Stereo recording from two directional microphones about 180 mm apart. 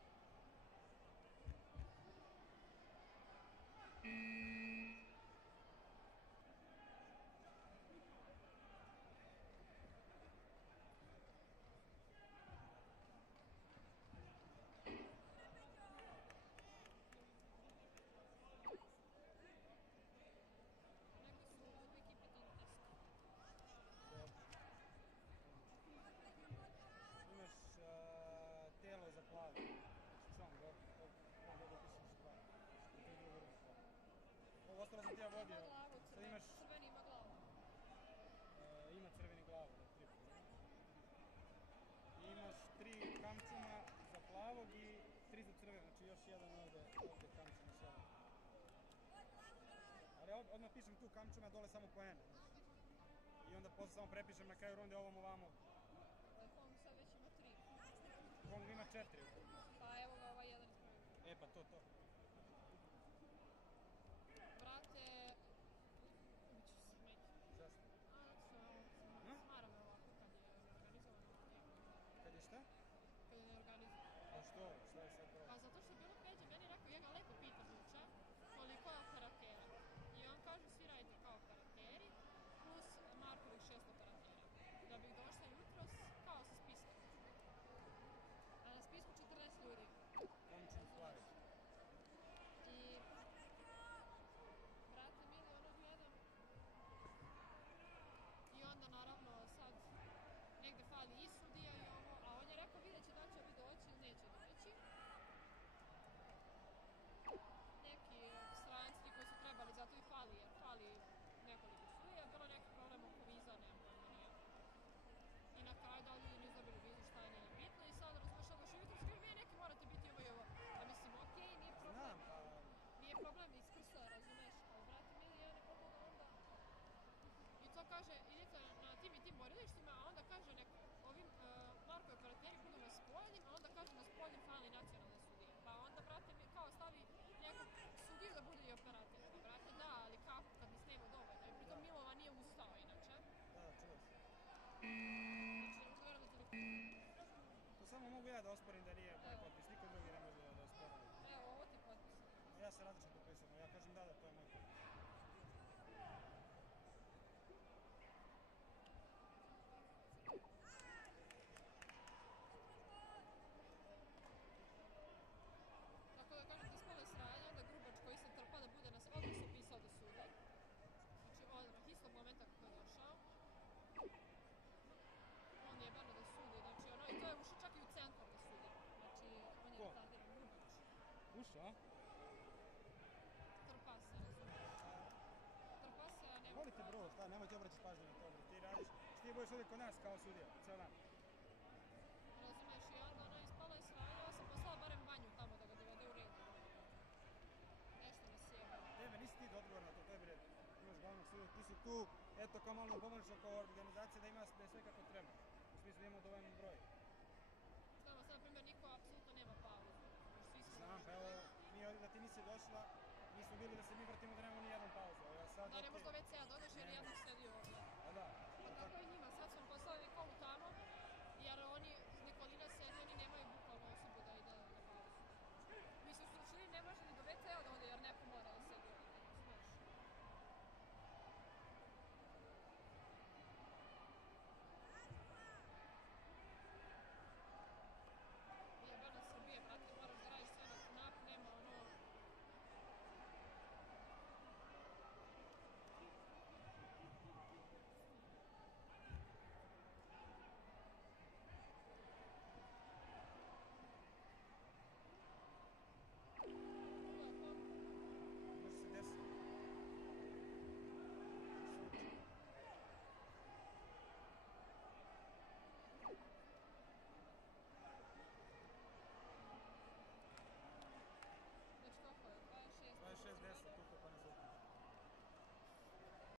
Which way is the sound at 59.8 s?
35° left (ahead or behind).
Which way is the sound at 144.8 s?
50° right (ahead or behind).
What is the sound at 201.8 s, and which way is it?
Speech, 15° right (ahead or behind).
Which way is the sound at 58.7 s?
5° left (ahead or behind).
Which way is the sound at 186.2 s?
40° left (ahead or behind).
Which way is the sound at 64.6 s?
40° left (ahead or behind).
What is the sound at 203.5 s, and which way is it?
A man's voice, centre (ahead or behind).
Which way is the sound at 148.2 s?
Centre (ahead or behind).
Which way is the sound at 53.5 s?
Centre (ahead or behind).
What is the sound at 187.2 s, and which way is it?
Speech, 20° right (ahead or behind).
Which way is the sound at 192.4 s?
40° left (ahead or behind).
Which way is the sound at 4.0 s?
50° right (ahead or behind).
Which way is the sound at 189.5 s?
5° right (ahead or behind).